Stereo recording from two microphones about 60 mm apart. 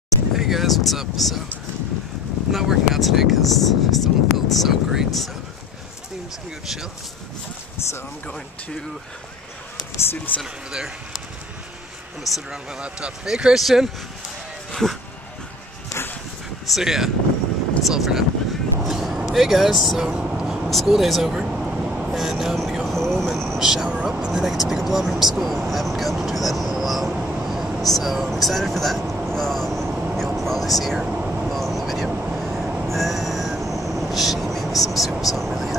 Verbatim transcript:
Hey guys, what's up? So, I'm not working out today because I still don't feel so great, so I think I'm just gonna go chill. So I'm going to the student center over there. I'm gonna sit around my laptop. Hey Christian! So yeah, that's all for now. Hey guys, so school day's over, and now I'm gonna go home and shower up, and then I get to pick up Lover from school. I haven't gotten to do that in a little while, so I'm excited for that. Um, you'll probably see her while in the video, and she made me some soup, so I'm really happy.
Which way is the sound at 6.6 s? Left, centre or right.
Centre.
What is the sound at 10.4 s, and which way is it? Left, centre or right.
Speech, centre.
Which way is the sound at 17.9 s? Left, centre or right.
Centre.